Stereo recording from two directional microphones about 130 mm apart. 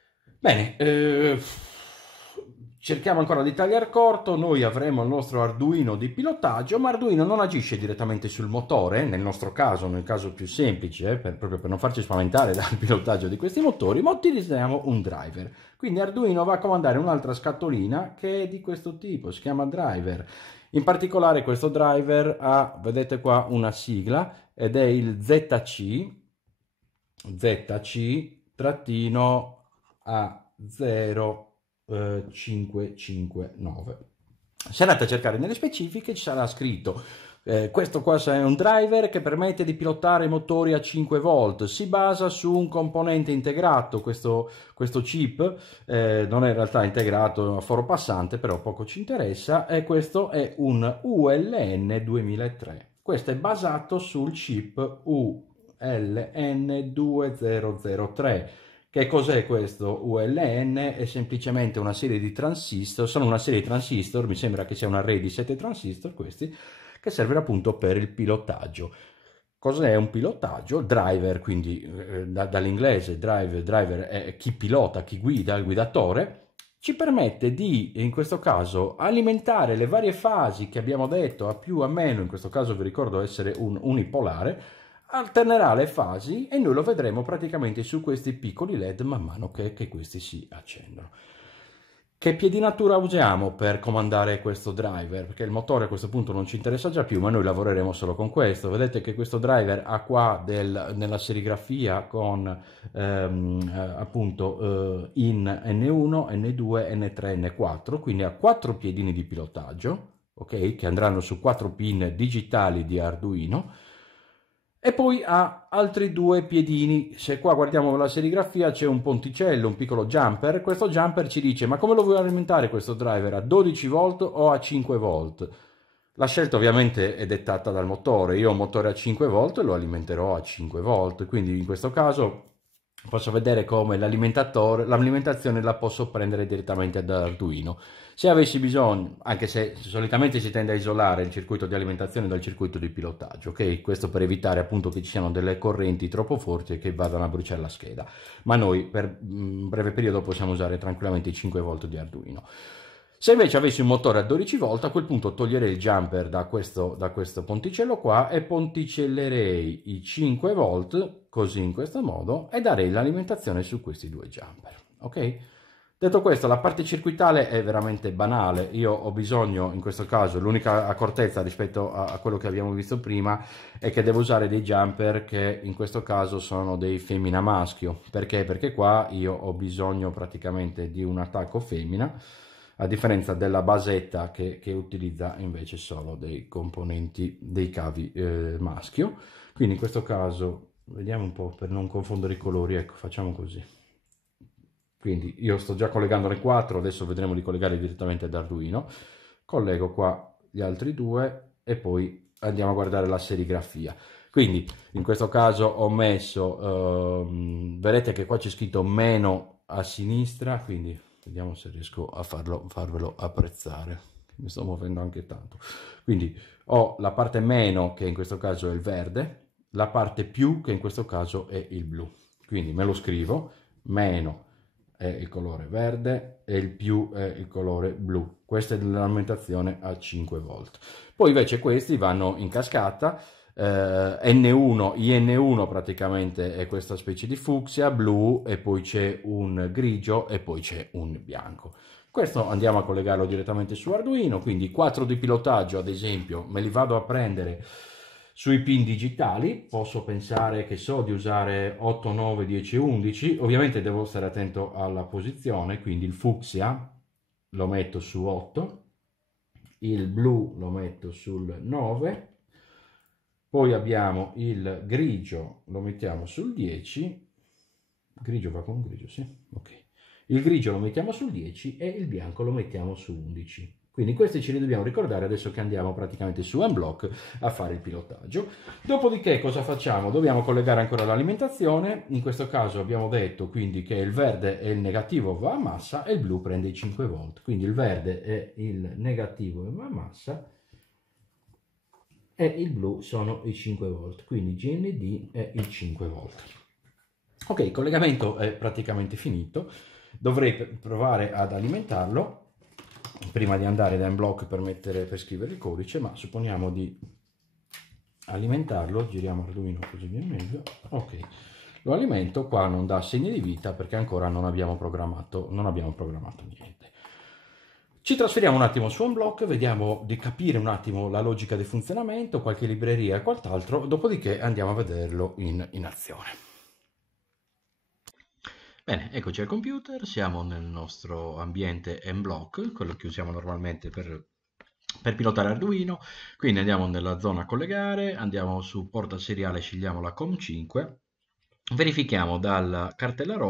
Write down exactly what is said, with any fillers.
Bene, eh, cerchiamo ancora di tagliar corto. Noi avremo il nostro Arduino di pilotaggio, ma Arduino non agisce direttamente sul motore, nel nostro caso, nel caso più semplice, eh, per, proprio per non farci spaventare dal pilotaggio di questi motori, ma utilizziamo un driver. Quindi Arduino va a comandare un'altra scatolina che è di questo tipo, si chiama driver. In particolare questo driver ha, vedete qua, una sigla ed è il Z C, Z C A zero cinque cinque nove. Se andate a cercare nelle specifiche ci sarà scritto eh, questo qua è un driver che permette di pilotare motori a cinque volt, si basa su un componente integrato. Questo, questo chip eh, non è in realtà integrato a foro passante, però poco ci interessa, e questo è un U L N duemilatré. Questo è basato sul chip U L N duemilatre. Che cos'è questo U L N? È semplicemente una serie di transistor, sono una serie di transistor, mi sembra che sia un array di sette transistor questi, che serve appunto per il pilotaggio. Cos'è un pilotaggio? Driver, quindi eh, da, dall'inglese driver, driver è chi pilota, chi guida, il guidatore, ci permette di, in questo caso, alimentare le varie fasi che abbiamo detto, a più o a meno, in questo caso vi ricordo essere un unipolare, alternerà le fasi e noi lo vedremo praticamente su questi piccoli led man mano che, che questi si accendono. Che piedinatura usiamo per comandare questo driver? Perché il motore a questo punto non ci interessa già più, ma noi lavoreremo solo con questo. Vedete che questo driver ha qua del, nella serigrafia con ehm, appunto eh, in N uno, N due, N tre, N quattro, quindi ha quattro piedini di pilotaggio, ok, che andranno su quattro pin digitali di Arduino. E poi ha altri due piedini. Se qua guardiamo la serigrafia c'è un ponticello, un piccolo jumper. Questo jumper ci dice: ma come lo vuoi alimentare questo driver? A dodici volt o a cinque volt? La scelta ovviamente è dettata dal motore. Io ho un motore a cinque volt e lo alimenterò a cinque volt. Quindi in questo caso posso vedere come l'alimentatore, l'alimentazione la posso prendere direttamente da Arduino. Se avessi bisogno, anche se solitamente si tende a isolare il circuito di alimentazione dal circuito di pilotaggio, ok? Questo per evitare appunto che ci siano delle correnti troppo forti e che vadano a bruciare la scheda, ma noi per un breve periodo possiamo usare tranquillamente i cinque volt di Arduino. Se invece avessi un motore a dodici volt, a quel punto toglierei il jumper da questo, da questo ponticello qua e ponticellerei i cinque volt, così in questo modo, e darei l'alimentazione su questi due jumper, ok? Detto questo, la parte circuitale è veramente banale. Io ho bisogno, in questo caso, l'unica accortezza rispetto a, a quello che abbiamo visto prima è che devo usare dei jumper che in questo caso sono dei femmina maschio. Perché? Perché qua io ho bisogno praticamente di un attacco femmina. a differenza della basetta che, che utilizza invece solo dei componenti, dei cavi eh, maschio. Quindi in questo caso, vediamo un po' per non confondere i colori, ecco, facciamo così. Quindi io sto già collegando le quattro, adesso vedremo di collegare direttamente ad Arduino. Collego qua gli altri due e poi andiamo a guardare la serigrafia. Quindi in questo caso ho messo, ehm, vedete che qua c'è scritto meno a sinistra, quindi vediamo se riesco a farlo, farvelo apprezzare, mi sto muovendo anche tanto. Quindi ho la parte meno, che in questo caso è il verde, la parte più, che in questo caso è il blu. Quindi me lo scrivo, meno è il colore verde e il più è il colore blu. Questa è l'alimentazione a cinque volt. Poi invece questi vanno in cascata, eh, N uno, I N uno praticamente è questa specie di fucsia, blu, e poi c'è un grigio e poi c'è un bianco. Questo andiamo a collegarlo direttamente su Arduino, quindi i quattro di pilotaggio ad esempio me li vado a prendere sui pin digitali. Posso pensare, che so, di usare otto, nove, dieci, undici, ovviamente devo stare attento alla posizione, quindi il fucsia lo metto su otto, il blu lo metto sul nove, poi abbiamo il grigio, lo mettiamo sul dieci, grigio va con grigio, sì, ok, il grigio lo mettiamo sul dieci e il bianco lo mettiamo su undici. Quindi questi ce li dobbiamo ricordare adesso che andiamo praticamente su Unblock a fare il pilotaggio. Dopodiché cosa facciamo? Dobbiamo collegare ancora l'alimentazione. In questo caso abbiamo detto quindi che il verde e il negativo va a massa e il blu prende i cinque volt. Quindi il verde è il negativo e va a massa e il blu sono i cinque volt. Quindi G N D è il cinque volt. Ok, il collegamento è praticamente finito. Dovrei provare ad alimentarlo prima di andare da Unblock per, mettere, per scrivere il codice, ma supponiamo di alimentarlo. Giriamo Arduino così viene meglio. Ok, lo alimento, qua non dà segni di vita perché ancora non abbiamo programmato, non abbiamo programmato niente. Ci trasferiamo un attimo su Unblock, vediamo di capire un attimo la logica di funzionamento, qualche libreria e quant'altro, dopodiché andiamo a vederlo in, in azione. Bene, eccoci al computer, siamo nel nostro ambiente Unblock, quello che usiamo normalmente per, per pilotare Arduino. Quindi andiamo nella zona collegare, andiamo su porta seriale, scegliamo la COM cinque, verifichiamo dalla cartella ROM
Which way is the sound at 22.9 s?
50° left (ahead or behind).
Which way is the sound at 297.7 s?
40° left (ahead or behind).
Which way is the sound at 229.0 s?
45° left (ahead or behind).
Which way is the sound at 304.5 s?
45° left (ahead or behind).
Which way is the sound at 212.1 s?
35° left (ahead or behind).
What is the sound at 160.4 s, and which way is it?
Speech, 40° left (ahead or behind).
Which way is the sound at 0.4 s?
40° left (ahead or behind).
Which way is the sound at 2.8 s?
35° left (ahead or behind).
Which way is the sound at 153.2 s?
40° left (ahead or behind).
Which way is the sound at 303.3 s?
90° left.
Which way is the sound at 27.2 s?
55° left (ahead or behind).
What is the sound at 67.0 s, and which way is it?
Speech, 25° left (ahead or behind).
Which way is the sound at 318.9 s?
60° left (ahead or behind).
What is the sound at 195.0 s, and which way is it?
Speech, 30° left (ahead or behind).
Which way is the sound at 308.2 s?
50° left (ahead or behind).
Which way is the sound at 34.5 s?
40° left (ahead or behind).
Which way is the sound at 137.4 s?
45° left (ahead or behind).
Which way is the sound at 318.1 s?
40° left (ahead or behind).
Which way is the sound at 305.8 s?
50° left (ahead or behind).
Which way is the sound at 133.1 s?
45° left (ahead or behind).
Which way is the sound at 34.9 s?
30° left (ahead or behind).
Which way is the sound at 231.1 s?
50° left (ahead or behind).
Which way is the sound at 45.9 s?
35° left (ahead or behind).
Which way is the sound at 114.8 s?
40° left (ahead or behind).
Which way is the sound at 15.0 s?
35° left (ahead or behind).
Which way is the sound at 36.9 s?
50° left (ahead or behind).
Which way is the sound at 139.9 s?
40° left (ahead or behind).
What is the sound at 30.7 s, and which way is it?
Speech, 50° left (ahead or behind).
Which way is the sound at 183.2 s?
35° left (ahead or behind).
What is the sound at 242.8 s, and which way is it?
Speech, 50° left (ahead or behind).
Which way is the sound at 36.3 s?
35° left (ahead or behind).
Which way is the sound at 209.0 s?
50° left (ahead or behind).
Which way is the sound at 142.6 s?
25° left (ahead or behind).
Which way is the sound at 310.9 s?
55° left (ahead or behind).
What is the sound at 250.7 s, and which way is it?
Speech, 50° left (ahead or behind).